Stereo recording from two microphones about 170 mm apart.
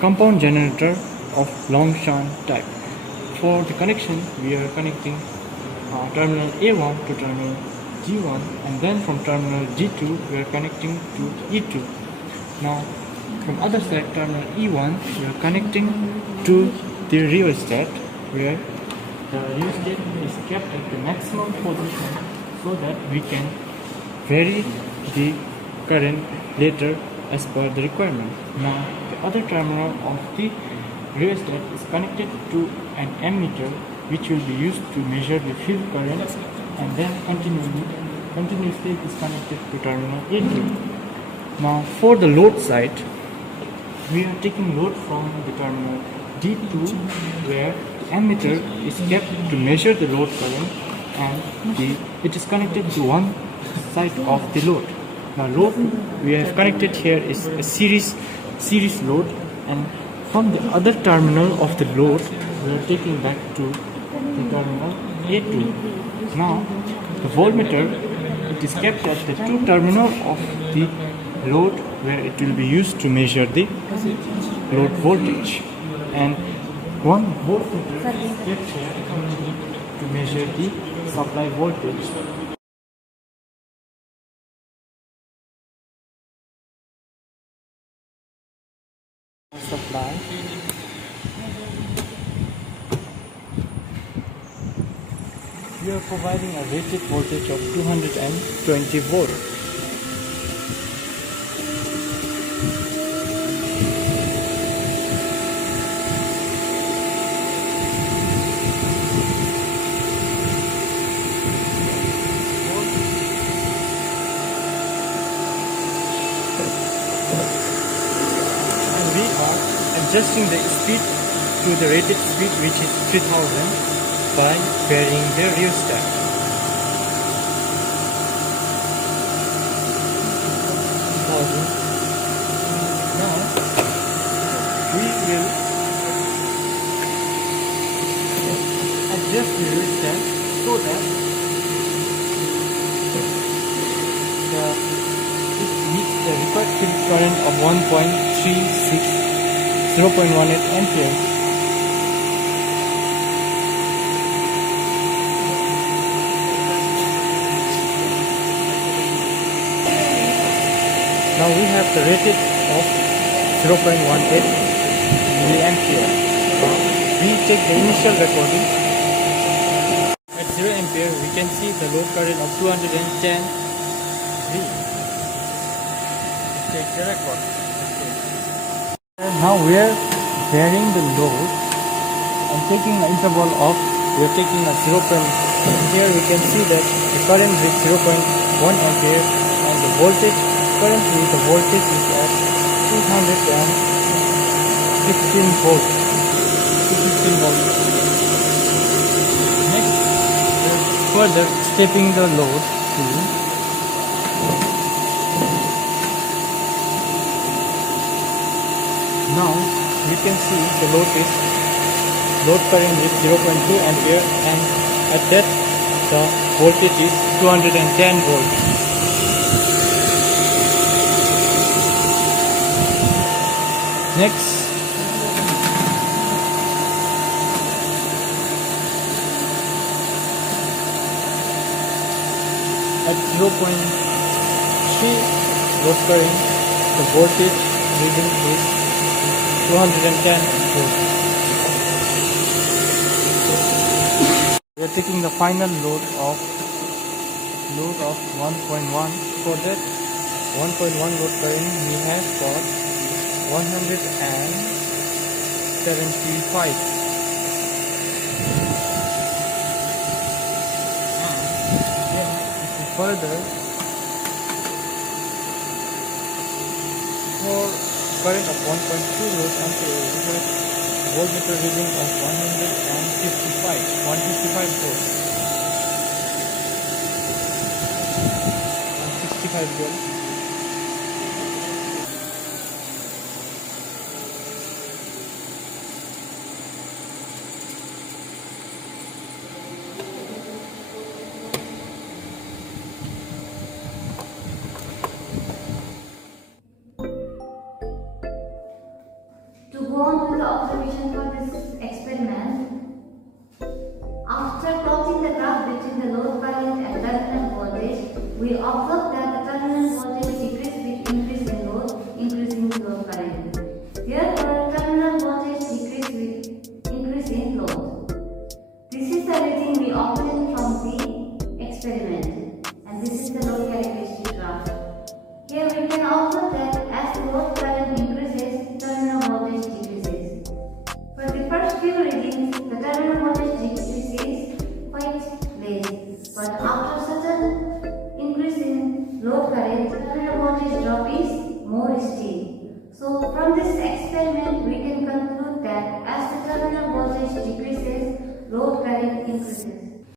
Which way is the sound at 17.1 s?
60° right (ahead or behind).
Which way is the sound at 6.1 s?
55° right (ahead or behind).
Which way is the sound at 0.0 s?
70° right (ahead or behind).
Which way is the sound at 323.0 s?
Centre (ahead or behind).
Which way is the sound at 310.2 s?
Centre (ahead or behind).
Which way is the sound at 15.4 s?
75° right (ahead or behind).